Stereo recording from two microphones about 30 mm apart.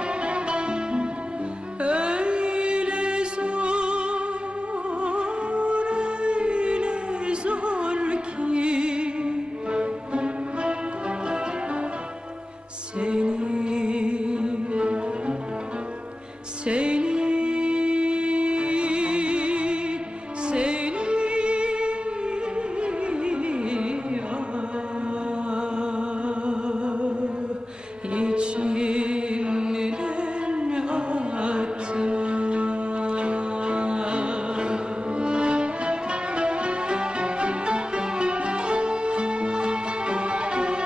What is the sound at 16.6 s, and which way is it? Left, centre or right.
Music, right.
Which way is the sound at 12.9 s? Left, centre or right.
Right.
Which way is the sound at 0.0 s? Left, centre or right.
Right.